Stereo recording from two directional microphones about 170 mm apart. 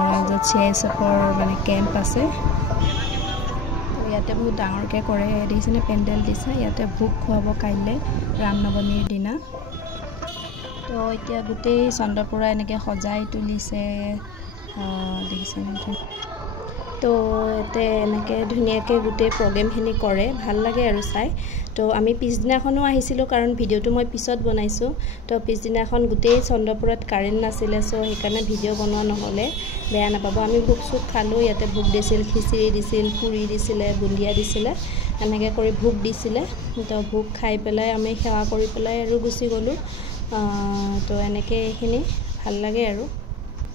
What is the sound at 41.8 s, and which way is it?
A woman's voice, 35° left (ahead or behind).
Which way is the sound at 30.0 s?
40° left (ahead or behind).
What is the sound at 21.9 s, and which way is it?
A woman's voice, 45° left (ahead or behind).